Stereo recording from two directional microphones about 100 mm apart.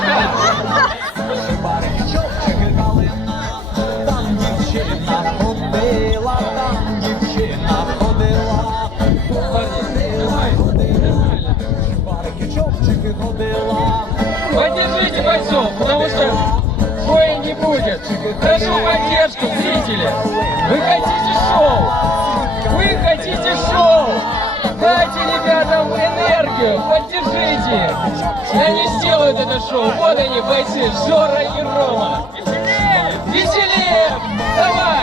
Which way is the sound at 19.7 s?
20° left (ahead or behind).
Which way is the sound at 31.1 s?
20° right (ahead or behind).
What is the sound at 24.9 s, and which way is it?
Speech, 15° left (ahead or behind).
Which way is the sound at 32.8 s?
75° right (ahead or behind).